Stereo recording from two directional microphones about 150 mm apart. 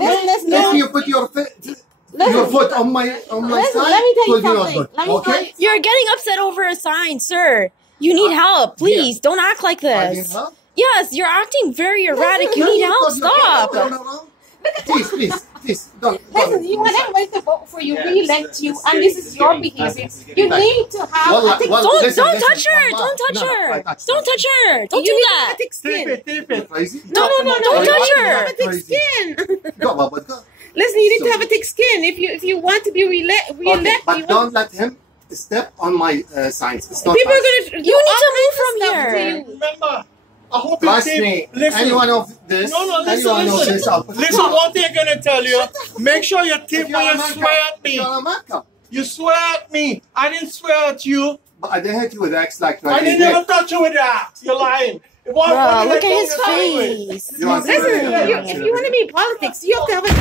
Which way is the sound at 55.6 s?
25° left (ahead or behind).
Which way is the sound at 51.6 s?
20° left (ahead or behind).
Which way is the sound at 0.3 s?
20° left (ahead or behind).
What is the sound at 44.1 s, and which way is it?
A man's voice, 5° left (ahead or behind).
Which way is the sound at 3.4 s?
30° left (ahead or behind).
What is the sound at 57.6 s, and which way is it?
Speech, 10° left (ahead or behind).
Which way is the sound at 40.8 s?
5° left (ahead or behind).